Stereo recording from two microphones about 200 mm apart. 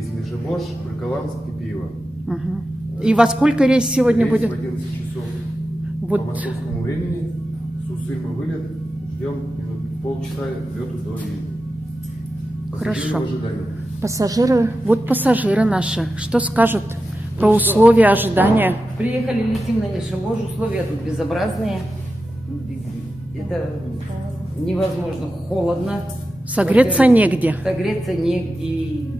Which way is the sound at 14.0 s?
15° right (ahead or behind).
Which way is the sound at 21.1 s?
Centre (ahead or behind).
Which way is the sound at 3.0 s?
5° right (ahead or behind).